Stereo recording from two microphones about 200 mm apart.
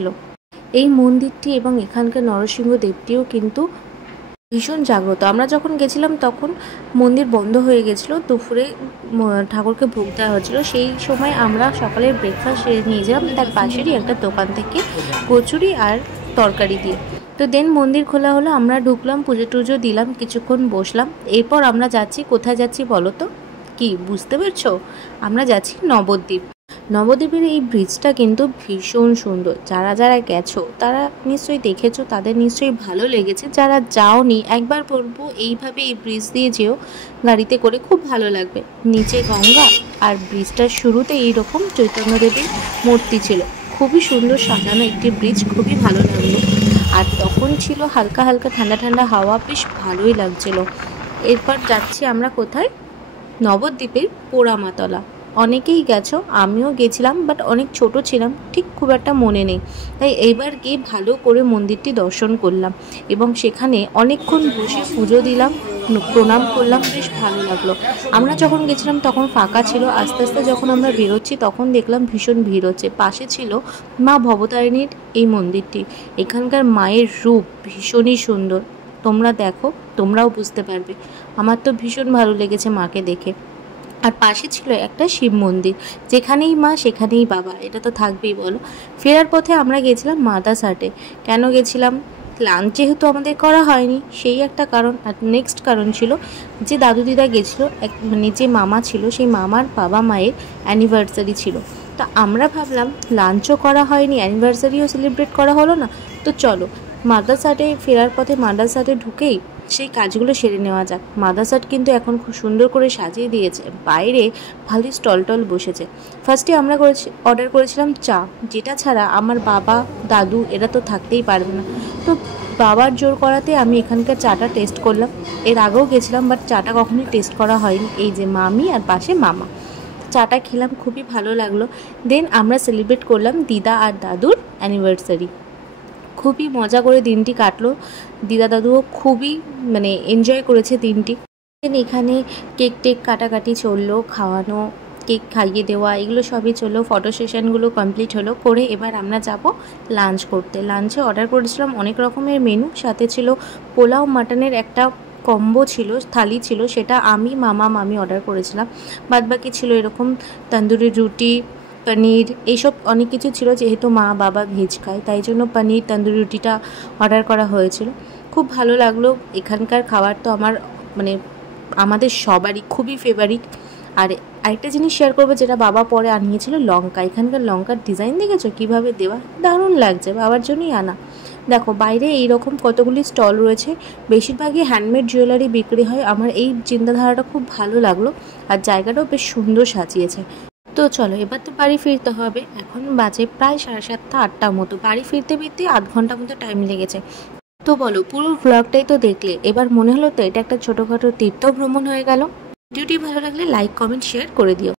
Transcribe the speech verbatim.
এই মন্দিরটি এবং এখানকার নরসিংহ দেবটিও কিন্তু ভীষণ জাগ্রত। আমরা যখন গেছিলাম তখন মন্দির বন্ধ হয়ে গেছিলো, দুপুরে ঠাকুরকে ভোগ দেওয়া হয়েছিল। সেই সময় আমরা সকালের ব্রেকফাস্ট সেরে নিয়েছিলাম তার পাশেরই একটা দোকান থেকে কচুরি আর তরকারি দিয়ে। তো দেন মন্দির খোলা হলো, আমরা ঢুকলাম, পুজো টুজো দিলাম, কিছুক্ষণ বসলাম। এরপর আমরা যাচ্ছি, কোথায় যাচ্ছি বলো তো? কি বুঝতে পারছো? আমরা যাচ্ছি নবদ্বীপ। নবদ্বীপের এই ব্রিজটা কিন্তু ভীষণ সুন্দর। যারা যারা গেছো তারা নিশ্চয়ই দেখেছো, তাদের নিশ্চয়ই ভালো লেগেছে। যারা যাওনি একবার বলবো এইভাবে এই ব্রিজ দিয়ে যেও গাড়িতে করে, খুব ভালো লাগবে। নিচে গঙ্গা আর ব্রিজটার শুরুতে এইরকম চৈতন্যদেবের মূর্তি ছিল। খুবই সুন্দর সাজানো একটি ব্রিজ, খুবই ভালো লাগলো। আর তখন ছিল হালকা হালকা ঠান্ডা ঠান্ডা হাওয়া, বেশ ভালোই লাগছিল। এরপর যাচ্ছি আমরা কোথায়? নবদ্বীপের পোড়ামাতলা। অনেকেই গেছো, আমিও গেছিলাম, বাট অনেক ছোট ছিলাম, ঠিক খুব একটা মনে নেই। তাই এইবার গিয়ে ভালো করে মন্দিরটি দর্শন করলাম এবং সেখানে অনেকক্ষণ বসে পুজো দিলাম, প্রণাম করলাম, বেশ ভালো লাগলো। আমরা যখন গেছিলাম তখন ফাঁকা ছিল, আস্তে আস্তে যখন আমরা বেরোচ্ছি তখন দেখলাম ভীষণ ভিড় হচ্ছে। পাশে ছিল মা ভবতারিণীর এই মন্দিরটি। এখানকার মায়ের রূপ ভীষণই সুন্দর, তোমরা দেখো তোমরাও বুঝতে পারবে। আমার তো ভীষণ ভালো লেগেছে মাকে দেখে। আর পাশে ছিল একটা শিব মন্দির, যেখানেই মা সেখানেই বাবা, এটা তো থাকবেই বলো। ফেরার পথে আমরা গেছিলাম মাদাস হাটে। কেন গেছিলাম? লাঞ্চ যেহেতু আমাদের করা হয়নি, সেই একটা কারণ। আর নেক্সট কারণ ছিল যে দাদু দিদা গেছিলো, এক মানে যে মামা ছিল সেই মামার বাবা মায়ের অ্যানিভার্সারি ছিল। তো আমরা ভাবলাম লাঞ্চও করা হয়নি, অ্যানিভার্সারিও সেলিব্রেট করা হলো না, তো চলো মাদাস হাটে ফেরার পথে মাদাস হাটে ঢুকেই সেই কাজগুলো সেরে নেওয়া যাক। মাদাস হাট কিন্তু এখন খুব সুন্দর করে সাজিয়ে দিয়েছে, বাইরে ভালোই স্টল টল বসেছে। ফার্স্টে আমরা করেছি অর্ডার করেছিলাম চা, যেটা ছাড়া আমার বাবা দাদু এরা তো থাকতেই পারবে না। তো বাবার জোর করাতে আমি এখানকার চাটা টেস্ট করলাম। এর আগেও গেছিলাম, বাট চাটা কখনোই টেস্ট করা হয়নি। এই যে মামি আর পাশে মামা, চাটা খেলাম, খুবই ভালো লাগলো। দেন আমরা সেলিব্রেট করলাম দিদা আর দাদুর অ্যানিভার্সারি। খুবই মজা করে দিনটি কাটলো, দিদা দাদুও খুবই মানে এনজয় করেছে দিনটি। দেন এখানে কেক টেক কাটাকাটি চললো, খাওয়ানো, কেক খাইয়ে দেওয়া, এগুলো সবই চললো। ফটো সেশনগুলো কমপ্লিট হলো করে এবার আমরা যাব লাঞ্চ করতে। লাঞ্চে অর্ডার করেছিলাম অনেক রকমের মেনু, সাথে ছিল পোলাও মাটনের একটা কম্বো ছিল, থালি ছিল, সেটা আমি মামা মামি অর্ডার করেছিলাম। বাদবাকি ছিল এরকম তন্দুরি রুটি, পনির, এইসব অনেক কিছু ছিল। যেহেতু মা বাবা ভেজ খায় তাই জন্য পনির তন্দুরি রুটিটা অর্ডার করা হয়েছিল। খুব ভালো লাগলো। এখানকার খাবার তো আমার মানে আমাদের সবারই খুবই ফেভারিট। আর আরেকটা জিনিস শেয়ার করবো, যেটা বাবা পরে আনিয়েছিল লঙ্কা। এখানকার লঙ্কার ডিজাইন দেখেছো কীভাবে দেওয়া, দারুণ লাগছে, বাবার জন্যই আনা। দেখো বাইরে এইরকম কতগুলি স্টল রয়েছে, বেশিরভাগই হ্যান্ডমেড জুয়েলারি বিক্রি হয়। আমার এই চিন্তাধারাটা খুব ভালো লাগলো, আর জায়গাটাও বেশ সুন্দর সাজিয়েছে। তো চলো এবার তো বাড়ি ফিরতে হবে। এখন বাজে প্রায় সাড়ে সাতটা আটটার মতো। বাড়ি ফিরতে ফিরতে আধ ঘন্টা মতো টাইম লেগেছে। তো বলো, পুরো ব্লগটাই তো দেখলে, এবার মনে হলো তো এটা একটা ছোটোখাটো তীর্থ ভ্রমণ হয়ে গেল। ভিডিওটি ভালো লাগলে লাইক কমেন্ট শেয়ার করে দিও।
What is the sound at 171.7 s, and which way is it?
A woman's voice, 35° right (ahead or behind).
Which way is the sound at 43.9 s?
35° right (ahead or behind).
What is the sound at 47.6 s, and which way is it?
A woman's voice, 40° right (ahead or behind).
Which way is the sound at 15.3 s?
35° right (ahead or behind).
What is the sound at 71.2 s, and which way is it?
Speech, 35° right (ahead or behind).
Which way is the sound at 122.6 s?
35° right (ahead or behind).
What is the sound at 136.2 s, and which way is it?
A woman's voice, 35° right (ahead or behind).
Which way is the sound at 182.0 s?
35° right (ahead or behind).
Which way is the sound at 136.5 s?
35° right (ahead or behind).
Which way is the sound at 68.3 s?
35° right (ahead or behind).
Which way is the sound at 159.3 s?
35° right (ahead or behind).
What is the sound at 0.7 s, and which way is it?
Speech, 35° right (ahead or behind).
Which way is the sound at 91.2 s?
40° right (ahead or behind).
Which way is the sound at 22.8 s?
35° right (ahead or behind).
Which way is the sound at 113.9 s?
40° right (ahead or behind).